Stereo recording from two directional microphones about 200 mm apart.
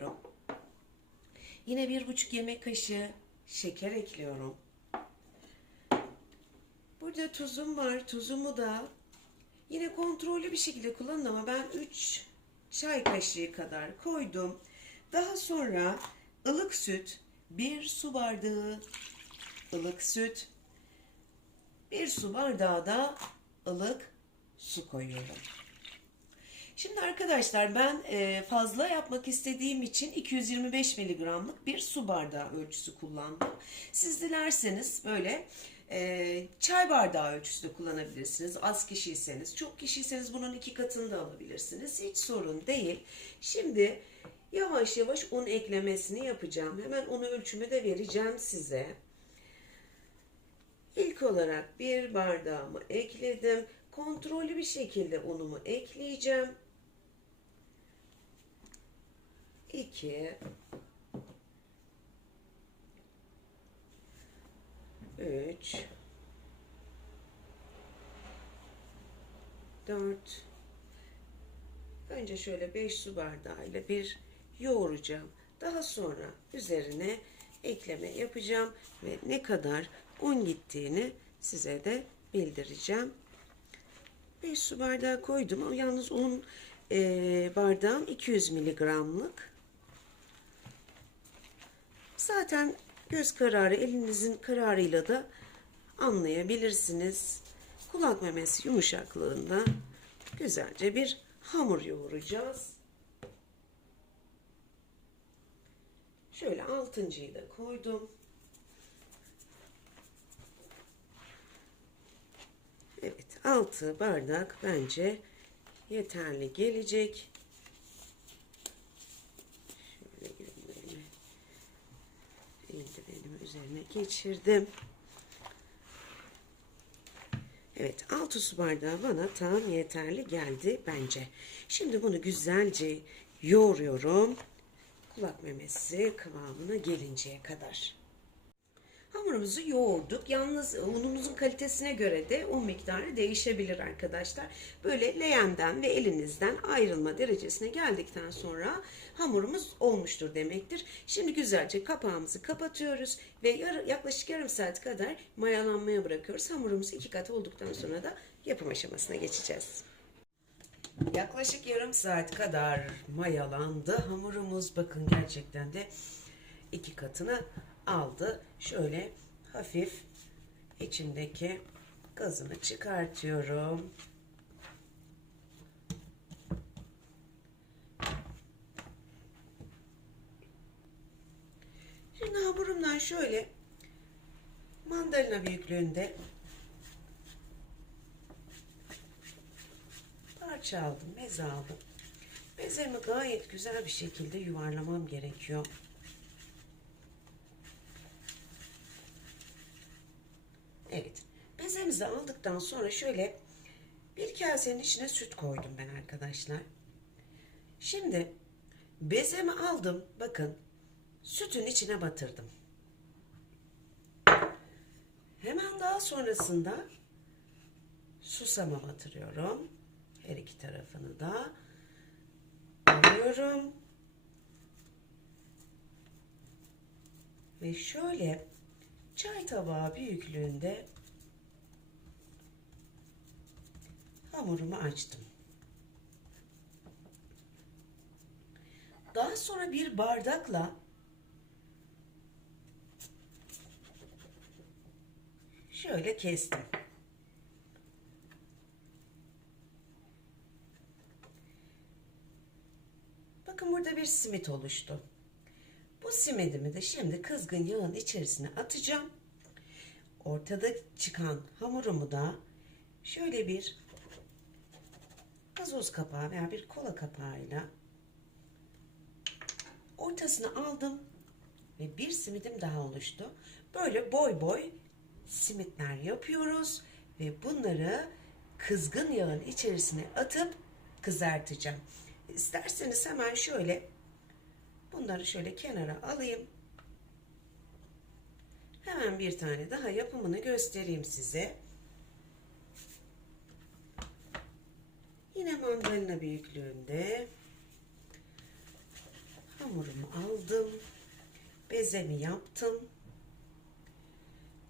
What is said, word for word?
Yine bir buçuk yemek kaşığı şeker ekliyorum. Burada tuzum var. Tuzumu da yine kontrollü bir şekilde kullanın ama ben üç çay kaşığı kadar koydum. Daha sonra ılık süt, bir su bardağı ılık süt, bir su bardağı da ılık su koyuyorum. Şimdi arkadaşlar ben fazla yapmak istediğim için iki yüz yirmi beş miligramlık bir su bardağı ölçüsü kullandım. Siz dilerseniz böyle çay bardağı ölçüsü de kullanabilirsiniz. Az kişiyseniz, çok kişiyseniz bunun iki katını da alabilirsiniz. Hiç sorun değil. Şimdi yavaş yavaş un eklemesini yapacağım. Hemen onu ölçümü de vereceğim size. İlk olarak bir bardağımı ekledim. Kontrollü bir şekilde unumu ekleyeceğim. iki üç dört önce şöyle beş su bardağı ile bir yoğuracağım. Daha sonra üzerine ekleme yapacağım ve ne kadar un gittiğini size de bildireceğim. beş su bardağı koydum ama yalnız un e, bardağım iki yüz miligramlık. Zaten göz kararı, elinizin kararıyla da anlayabilirsiniz. Kulak memesi yumuşaklığında güzelce bir hamur yoğuracağız. Şöyle altıncıyı da koydum. Evet, altı bardak bence yeterli gelecek. Şöyle eldivenimi, eldivenimi üzerine geçirdim. Evet, altı su bardağı bana tam yeterli geldi bence. Şimdi bunu güzelce yoğuruyorum. Kulak memesi kıvamına gelinceye kadar. Hamurumuzu yoğurduk. Yalnız unumuzun kalitesine göre de un miktarı değişebilir arkadaşlar. Böyle leğenden ve elinizden ayrılma derecesine geldikten sonra hamurumuz olmuştur demektir. Şimdi güzelce kapağımızı kapatıyoruz ve yaklaşık yarım saat kadar mayalanmaya bırakıyoruz. Hamurumuz iki kat olduktan sonra da yapım aşamasına geçeceğiz. Yaklaşık yarım saat kadar mayalandı hamurumuz. Bakın gerçekten de iki katını aldı. Şöyle hafif içindeki gazını çıkartıyorum. Şimdi hamurumdan şöyle mandalina büyüklüğünde parça aldım, meze aldım. Mezemi gayet güzel bir şekilde yuvarlamam gerekiyor. Evet, mezemizi aldıktan sonra şöyle bir kasenin içine süt koydum ben arkadaşlar. Şimdi bezemi aldım, bakın sütün içine batırdım. Hemen daha sonrasında susama batırıyorum. Her iki tarafını da alıyorum. Ve şöyle çay tabağı büyüklüğünde hamurumu açtım. Daha sonra bir bardakla şöyle kestim. Bakın burada bir simit oluştu. Bu simidimi de şimdi kızgın yağın içerisine atacağım. Ortada çıkan hamurumu da şöyle bir gazoz kapağı veya bir kola kapağıyla ortasına aldım ve bir simidim daha oluştu. Böyle boy boy simitler yapıyoruz ve bunları kızgın yağın içerisine atıp kızartacağım. İsterseniz hemen şöyle bunları şöyle kenara alayım. Hemen bir tane daha yapımını göstereyim size. Yine mandalina büyüklüğünde hamurumu aldım. Bezemi yaptım.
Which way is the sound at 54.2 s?
50° left (ahead or behind).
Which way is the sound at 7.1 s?
50° left (ahead or behind).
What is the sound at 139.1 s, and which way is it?
Speech, 55° left (ahead or behind).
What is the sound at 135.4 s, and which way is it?
Speech, 60° left (ahead or behind).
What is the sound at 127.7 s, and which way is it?
Speech, 60° left (ahead or behind).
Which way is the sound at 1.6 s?
45° left (ahead or behind).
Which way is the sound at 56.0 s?
55° left (ahead or behind).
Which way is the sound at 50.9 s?
60° left (ahead or behind).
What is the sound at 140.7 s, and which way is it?
A woman's voice, 50° left (ahead or behind).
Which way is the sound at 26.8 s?
40° left (ahead or behind).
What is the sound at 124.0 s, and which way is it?
Speech, 60° left (ahead or behind).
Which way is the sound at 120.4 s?
70° left (ahead or behind).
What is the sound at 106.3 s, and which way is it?
A woman's voice, 55° left (ahead or behind).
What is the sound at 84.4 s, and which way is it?
Speech, 60° left (ahead or behind).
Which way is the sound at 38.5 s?
50° left (ahead or behind).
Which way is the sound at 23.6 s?
45° left (ahead or behind).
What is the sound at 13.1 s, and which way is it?
Speech, 50° left (ahead or behind).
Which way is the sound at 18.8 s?
5° left (ahead or behind).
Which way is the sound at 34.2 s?
40° left (ahead or behind).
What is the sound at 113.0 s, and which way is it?
Speech, 60° left (ahead or behind).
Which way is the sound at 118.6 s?
25° left (ahead or behind).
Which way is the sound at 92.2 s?
55° left (ahead or behind).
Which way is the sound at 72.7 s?
55° left (ahead or behind).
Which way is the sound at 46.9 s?
55° left (ahead or behind).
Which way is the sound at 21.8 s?
45° left (ahead or behind).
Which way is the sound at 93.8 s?
55° left (ahead or behind).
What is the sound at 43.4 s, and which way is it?
Speech, 55° left (ahead or behind).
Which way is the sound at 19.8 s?
40° left (ahead or behind).